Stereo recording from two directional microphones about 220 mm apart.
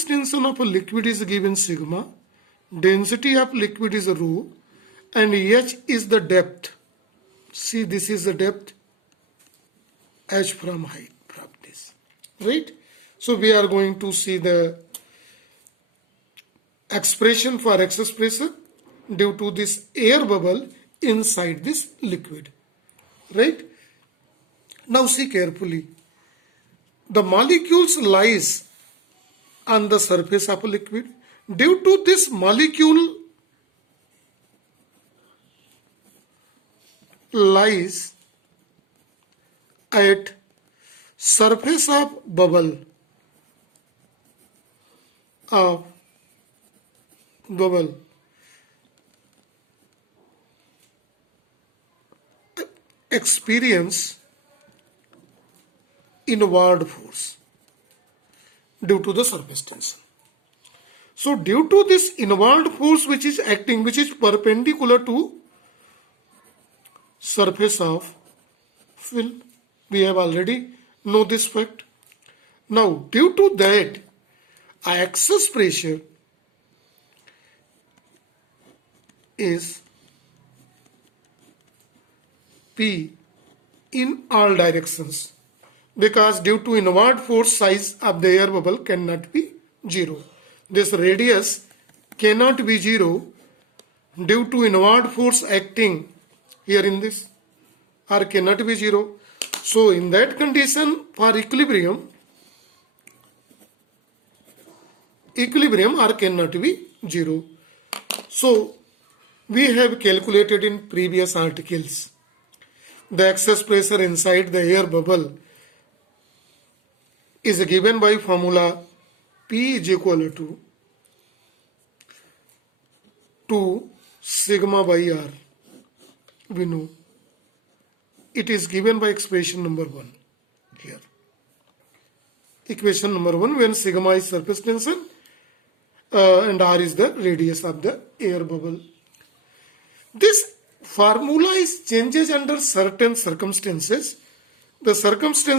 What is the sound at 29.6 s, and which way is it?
Speech, 45° left (ahead or behind).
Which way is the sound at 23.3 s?
40° left (ahead or behind).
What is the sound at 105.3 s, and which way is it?
A child's voice, 40° left (ahead or behind).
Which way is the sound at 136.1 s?
40° left (ahead or behind).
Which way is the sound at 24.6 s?
45° left (ahead or behind).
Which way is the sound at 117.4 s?
40° left (ahead or behind).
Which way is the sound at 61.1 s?
35° left (ahead or behind).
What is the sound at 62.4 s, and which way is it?
Speech, 40° left (ahead or behind).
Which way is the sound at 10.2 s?
40° left (ahead or behind).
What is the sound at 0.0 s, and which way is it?
Speech, 40° left (ahead or behind).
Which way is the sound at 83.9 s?
40° left (ahead or behind).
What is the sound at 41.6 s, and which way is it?
Speech, 45° left (ahead or behind).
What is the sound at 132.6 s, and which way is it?
Speech, 40° left (ahead or behind).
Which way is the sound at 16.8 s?
35° left (ahead or behind).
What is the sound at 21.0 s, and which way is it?
Speech, 30° left (ahead or behind).